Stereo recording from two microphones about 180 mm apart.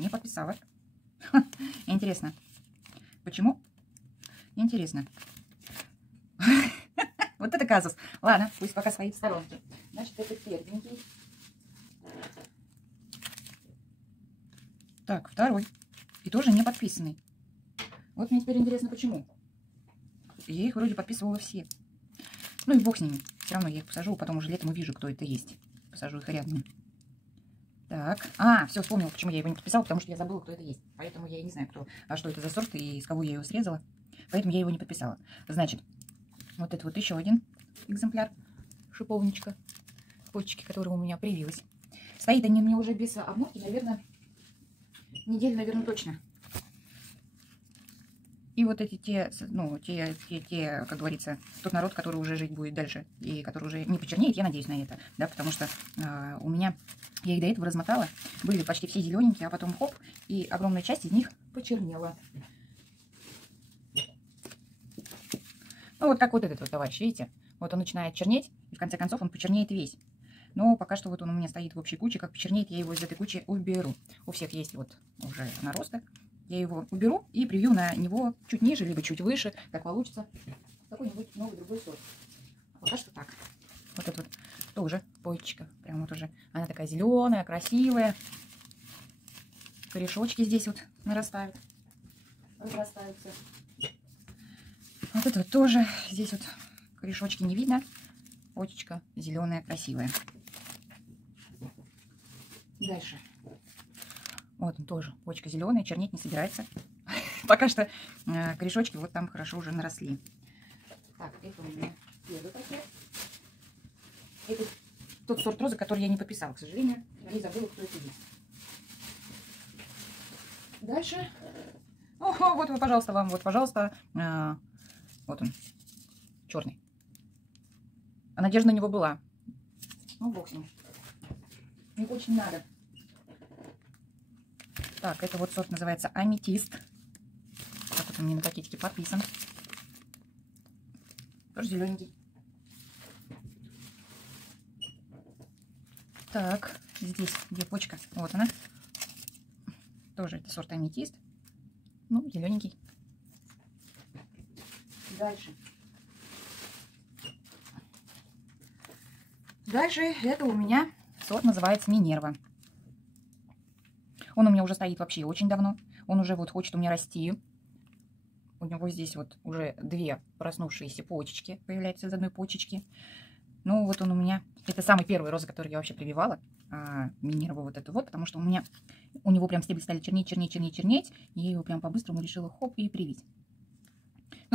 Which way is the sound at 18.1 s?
25° right (ahead or behind).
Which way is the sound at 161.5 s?
5° right (ahead or behind).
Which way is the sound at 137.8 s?
5° right (ahead or behind).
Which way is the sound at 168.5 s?
5° right (ahead or behind).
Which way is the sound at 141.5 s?
5° right (ahead or behind).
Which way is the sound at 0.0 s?
5° right (ahead or behind).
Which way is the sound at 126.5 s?
5° right (ahead or behind).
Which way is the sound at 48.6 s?
5° right (ahead or behind).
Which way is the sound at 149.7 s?
5° right (ahead or behind).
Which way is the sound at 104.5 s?
5° right (ahead or behind).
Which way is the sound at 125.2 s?
5° right (ahead or behind).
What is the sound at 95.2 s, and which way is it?
Speech, 5° right (ahead or behind).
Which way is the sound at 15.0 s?
Centre (ahead or behind).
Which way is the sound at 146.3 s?
Centre (ahead or behind).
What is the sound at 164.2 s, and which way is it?
Speech, 5° right (ahead or behind).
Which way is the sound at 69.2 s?
5° right (ahead or behind).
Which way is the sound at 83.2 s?
5° right (ahead or behind).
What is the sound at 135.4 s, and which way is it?
Speech, 10° right (ahead or behind).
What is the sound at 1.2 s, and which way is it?
Speech, 5° right (ahead or behind).